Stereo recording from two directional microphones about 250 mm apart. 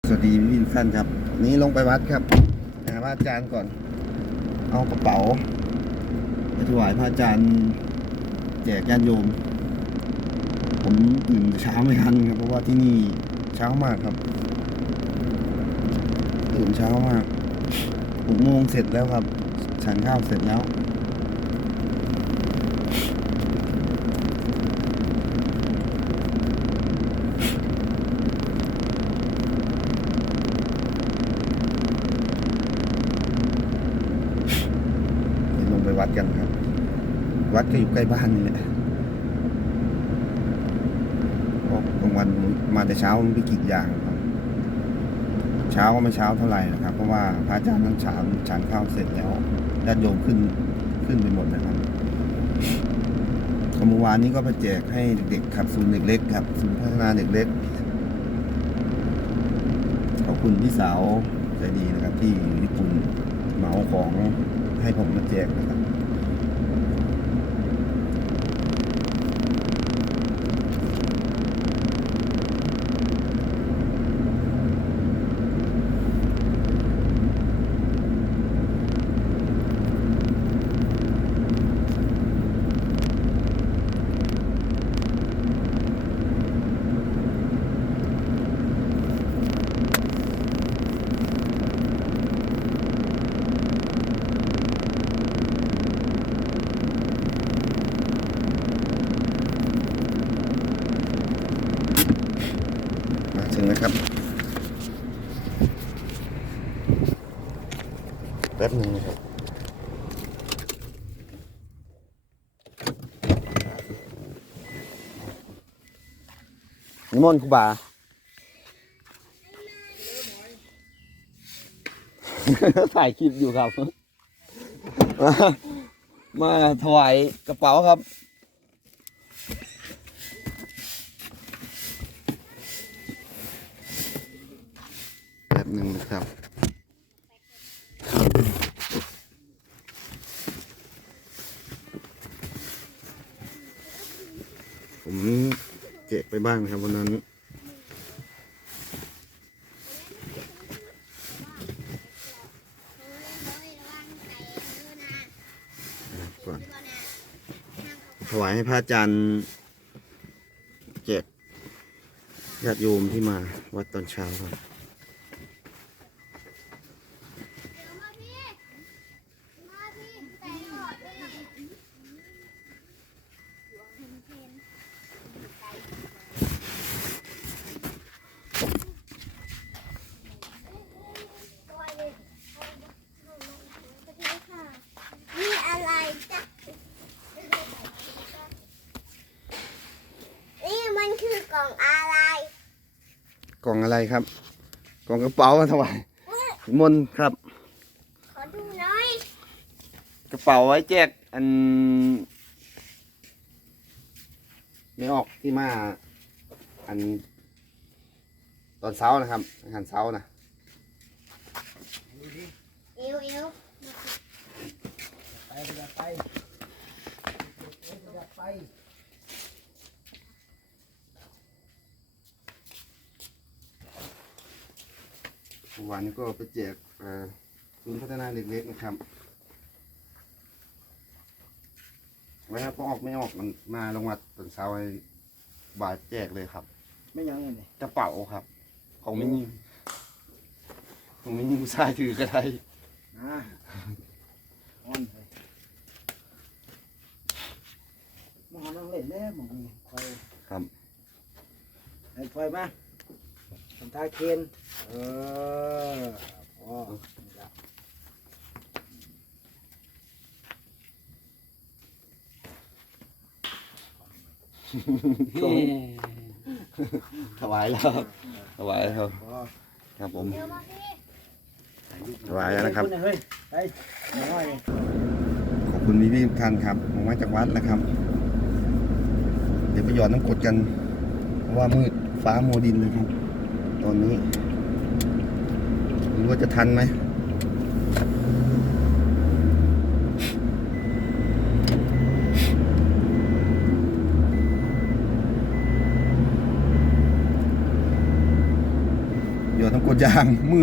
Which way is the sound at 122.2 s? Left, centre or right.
Centre.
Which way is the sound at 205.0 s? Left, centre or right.
Centre.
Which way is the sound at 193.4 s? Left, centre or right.
Centre.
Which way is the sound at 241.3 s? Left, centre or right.
Centre.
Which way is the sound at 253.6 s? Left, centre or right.
Centre.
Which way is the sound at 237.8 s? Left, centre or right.
Centre.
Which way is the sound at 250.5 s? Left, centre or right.
Centre.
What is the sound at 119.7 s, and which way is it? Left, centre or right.
Snake, left.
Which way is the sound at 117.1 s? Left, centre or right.
Centre.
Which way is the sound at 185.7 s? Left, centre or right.
Right.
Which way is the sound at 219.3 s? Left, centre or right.
Right.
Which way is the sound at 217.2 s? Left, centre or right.
Centre.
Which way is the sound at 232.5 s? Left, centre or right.
Centre.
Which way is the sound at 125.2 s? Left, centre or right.
Centre.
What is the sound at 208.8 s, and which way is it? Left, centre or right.
Speech, centre.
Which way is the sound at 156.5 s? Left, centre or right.
Centre.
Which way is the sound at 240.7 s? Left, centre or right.
Centre.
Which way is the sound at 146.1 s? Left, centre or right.
Centre.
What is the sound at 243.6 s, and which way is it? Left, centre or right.
Speech, centre.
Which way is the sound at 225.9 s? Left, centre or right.
Centre.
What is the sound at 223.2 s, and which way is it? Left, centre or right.
Walk, centre.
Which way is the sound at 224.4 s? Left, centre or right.
Right.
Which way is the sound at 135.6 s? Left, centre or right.
Centre.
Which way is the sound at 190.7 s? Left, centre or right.
Right.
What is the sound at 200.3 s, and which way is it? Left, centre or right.
Speech, centre.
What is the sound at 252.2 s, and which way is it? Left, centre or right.
Speech, centre.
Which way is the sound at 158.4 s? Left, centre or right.
Centre.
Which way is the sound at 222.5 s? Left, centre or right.
Centre.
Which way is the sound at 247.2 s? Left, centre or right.
Centre.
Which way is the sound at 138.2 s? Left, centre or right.
Left.